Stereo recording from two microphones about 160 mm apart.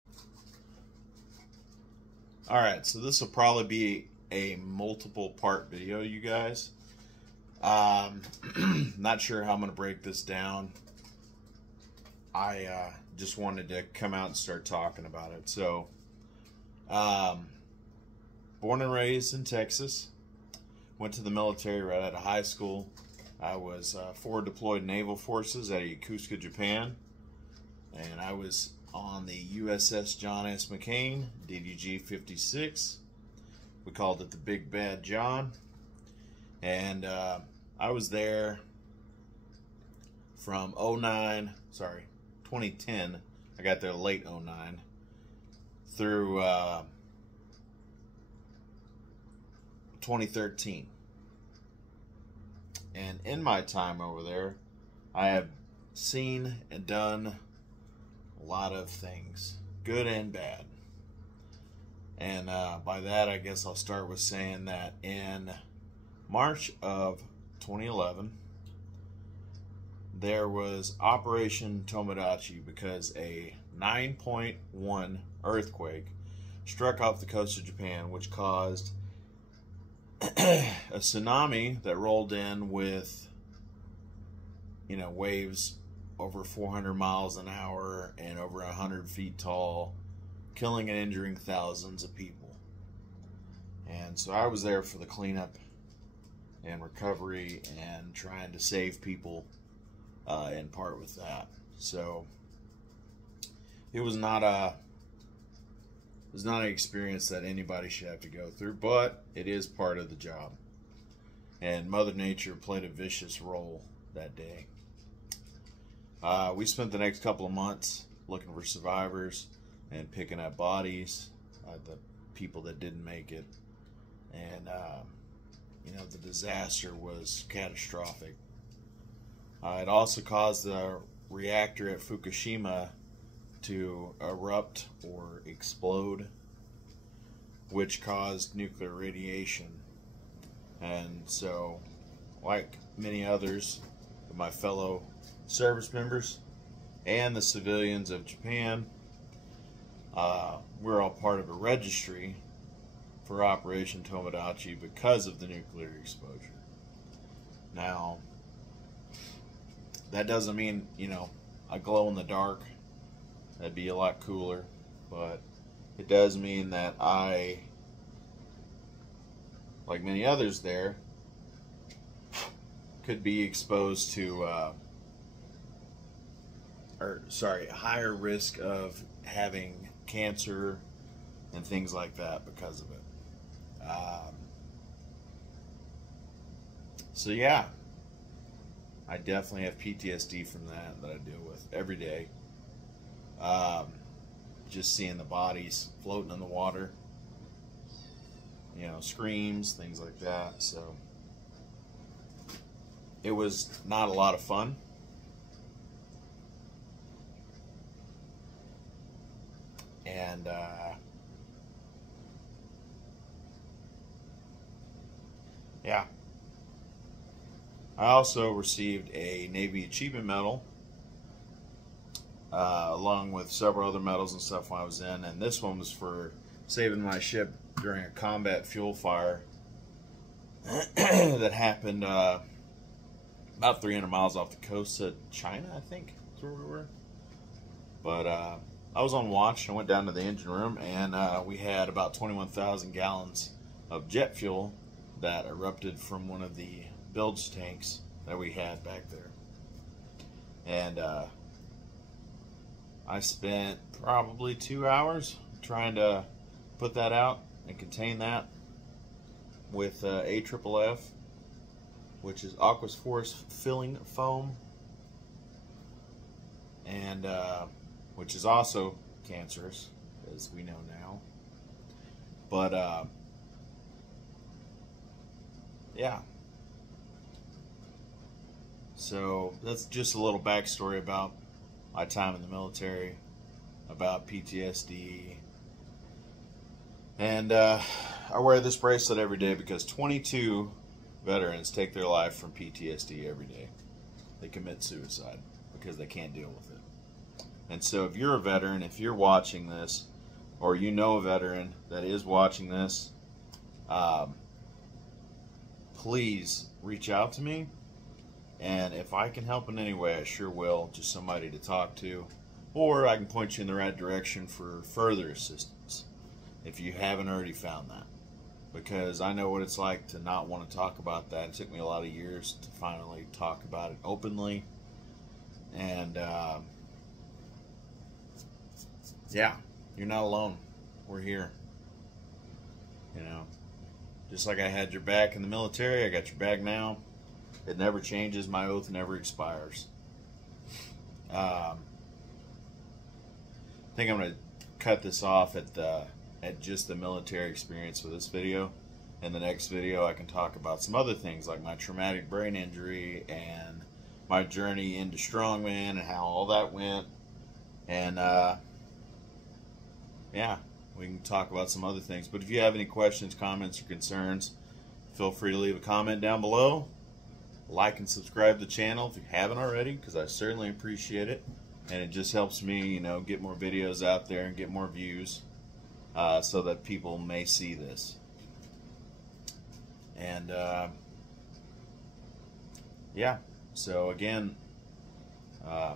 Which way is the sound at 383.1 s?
5° left (ahead or behind).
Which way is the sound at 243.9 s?
Centre (ahead or behind).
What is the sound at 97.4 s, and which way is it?
Speech, 45° right (ahead or behind).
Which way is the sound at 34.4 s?
45° right (ahead or behind).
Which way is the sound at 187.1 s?
Centre (ahead or behind).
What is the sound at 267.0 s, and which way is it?
Speech, centre (ahead or behind).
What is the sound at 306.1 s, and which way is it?
Speech, 5° left (ahead or behind).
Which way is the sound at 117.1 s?
Centre (ahead or behind).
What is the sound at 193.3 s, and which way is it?
Speech, centre (ahead or behind).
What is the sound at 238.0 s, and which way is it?
Speech, centre (ahead or behind).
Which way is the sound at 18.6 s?
5° left (ahead or behind).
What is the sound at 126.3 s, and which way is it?
Speech, centre (ahead or behind).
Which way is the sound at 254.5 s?
5° left (ahead or behind).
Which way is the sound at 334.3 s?
5° left (ahead or behind).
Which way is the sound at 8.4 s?
5° left (ahead or behind).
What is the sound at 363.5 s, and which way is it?
Speech, 5° left (ahead or behind).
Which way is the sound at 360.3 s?
5° left (ahead or behind).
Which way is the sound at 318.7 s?
Centre (ahead or behind).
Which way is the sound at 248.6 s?
40° right (ahead or behind).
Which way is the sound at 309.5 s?
Centre (ahead or behind).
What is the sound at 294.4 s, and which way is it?
Speech, 5° left (ahead or behind).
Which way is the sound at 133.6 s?
5° left (ahead or behind).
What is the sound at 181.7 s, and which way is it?
Speech, 5° left (ahead or behind).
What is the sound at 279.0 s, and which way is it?
Speech, centre (ahead or behind).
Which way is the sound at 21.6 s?
40° right (ahead or behind).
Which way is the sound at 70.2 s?
Centre (ahead or behind).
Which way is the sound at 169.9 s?
5° left (ahead or behind).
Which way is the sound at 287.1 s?
5° left (ahead or behind).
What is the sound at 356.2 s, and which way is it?
Speech, 40° right (ahead or behind).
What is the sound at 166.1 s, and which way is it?
Speech, 40° right (ahead or behind).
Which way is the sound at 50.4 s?
Centre (ahead or behind).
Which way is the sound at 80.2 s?
Centre (ahead or behind).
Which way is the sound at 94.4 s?
40° right (ahead or behind).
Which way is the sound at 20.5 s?
5° left (ahead or behind).